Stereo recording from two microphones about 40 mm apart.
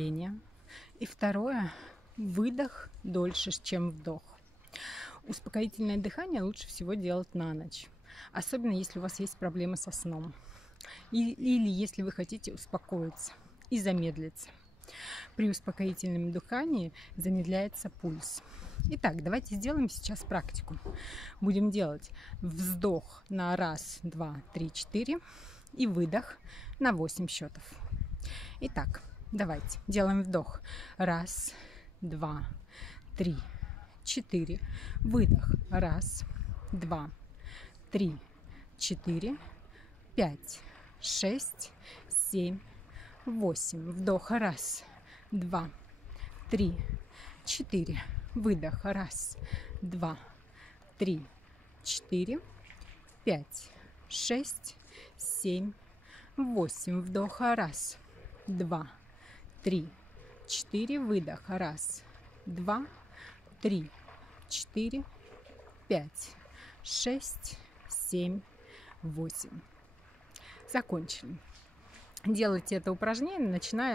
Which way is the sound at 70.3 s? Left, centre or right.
Centre.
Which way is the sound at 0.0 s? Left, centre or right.
Centre.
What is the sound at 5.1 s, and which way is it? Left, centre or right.
Speech, centre.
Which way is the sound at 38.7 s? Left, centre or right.
Centre.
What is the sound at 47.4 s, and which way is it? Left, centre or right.
A woman's voice, centre.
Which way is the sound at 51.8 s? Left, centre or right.
Centre.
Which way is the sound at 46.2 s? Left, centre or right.
Centre.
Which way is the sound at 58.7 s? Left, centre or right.
Centre.